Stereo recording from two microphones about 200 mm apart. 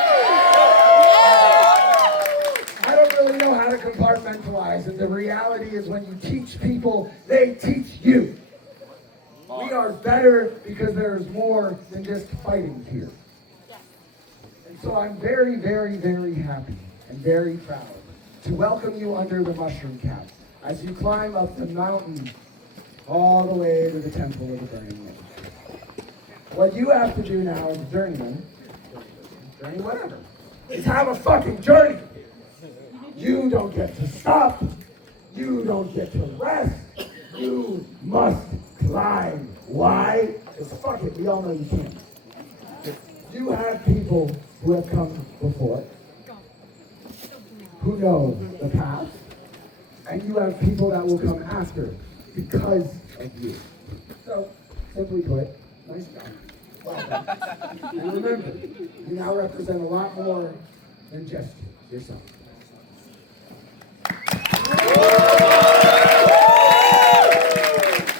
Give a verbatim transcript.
I don't really know how to compartmentalize, and the reality is when you teach people, they teach you. We are better because there's more than just fighting here. And so I'm very, very, very happy and very proud to welcome you under the mushroom cap as you climb up the mountain all the way to the Temple of the Burning Witch. What you have to do now as a journeyman, journey whatever, is have a fucking journey. You don't get to stop. You don't get to rest. You must climb. Why? Because fuck it, we all know you can't. You have people who have come before, who know the path, and you have people that will come after because of you. So, simply put, nice job. Welcome. And remember, you now represent a lot more than just yourself.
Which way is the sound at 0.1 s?
35° right (ahead or behind).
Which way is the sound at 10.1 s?
60° right (ahead or behind).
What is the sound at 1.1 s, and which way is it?
Crowd, 25° left (ahead or behind).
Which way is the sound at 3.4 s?
55° right (ahead or behind).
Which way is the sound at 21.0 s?
50° right (ahead or behind).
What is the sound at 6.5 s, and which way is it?
Speech, 55° right (ahead or behind).